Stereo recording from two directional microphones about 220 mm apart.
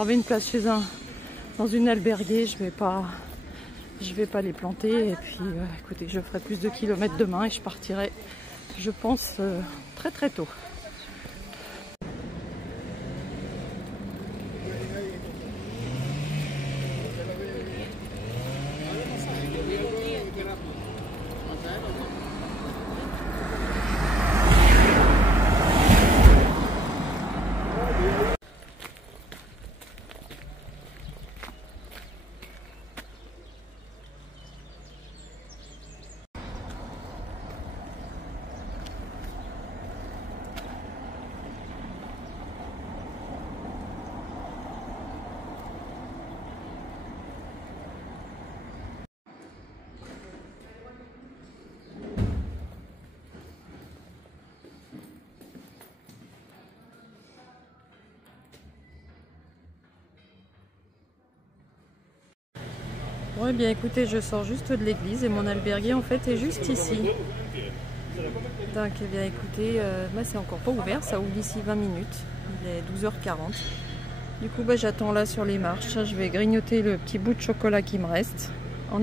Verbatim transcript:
J'avais une place chez un dans une alberguée, je vais pas je vais pas les planter et puis euh, écoutez, je ferai plus de kilomètres demain et je partirai, je pense, euh, très très tôt. Bon, eh bien écoutez, je sors juste de l'église et mon albergué en fait est juste ici. Donc eh bien écoutez, euh, bah, c'est encore pas ouvert, ça ouvre d'ici vingt minutes, il est douze heures quarante. Du coup bah, j'attends là sur les marches, je vais grignoter le petit bout de chocolat qui me reste.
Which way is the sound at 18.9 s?
40° left (ahead or behind).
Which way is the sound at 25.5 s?
15° right (ahead or behind).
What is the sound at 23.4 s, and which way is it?
Vehicle, 5° left (ahead or behind).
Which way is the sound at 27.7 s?
10° right (ahead or behind).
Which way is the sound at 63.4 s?
Centre (ahead or behind).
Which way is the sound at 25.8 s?
35° right (ahead or behind).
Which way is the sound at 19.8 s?
35° left (ahead or behind).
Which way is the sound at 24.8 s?
40° right (ahead or behind).